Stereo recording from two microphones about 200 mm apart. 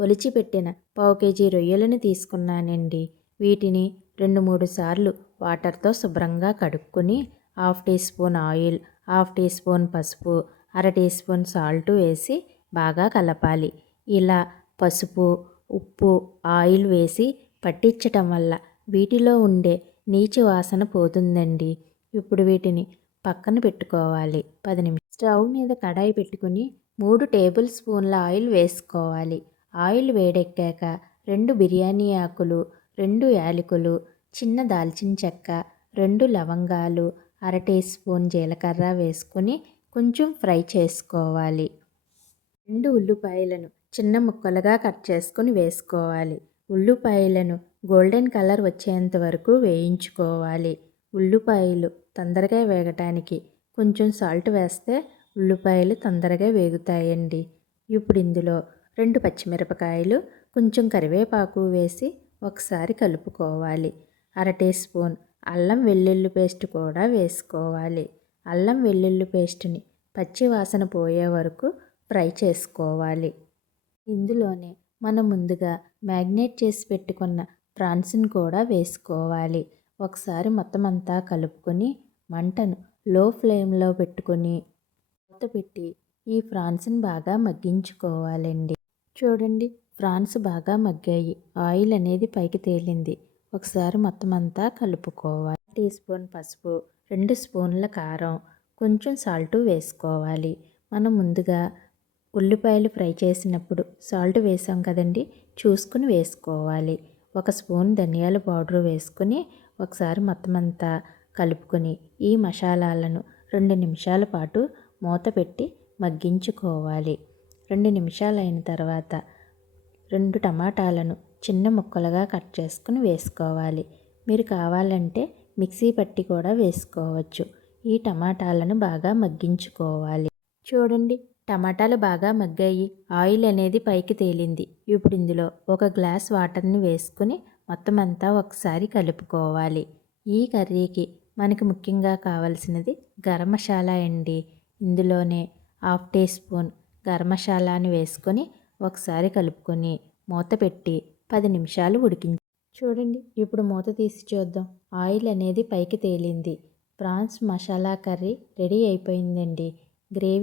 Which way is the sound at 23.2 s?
50° left (ahead or behind).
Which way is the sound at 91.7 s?
45° left (ahead or behind).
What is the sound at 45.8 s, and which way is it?
A woman's voice, 50° left (ahead or behind).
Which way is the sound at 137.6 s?
50° left (ahead or behind).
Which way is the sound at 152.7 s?
35° left (ahead or behind).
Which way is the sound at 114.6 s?
30° left (ahead or behind).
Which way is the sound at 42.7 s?
40° left (ahead or behind).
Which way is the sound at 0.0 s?
45° left (ahead or behind).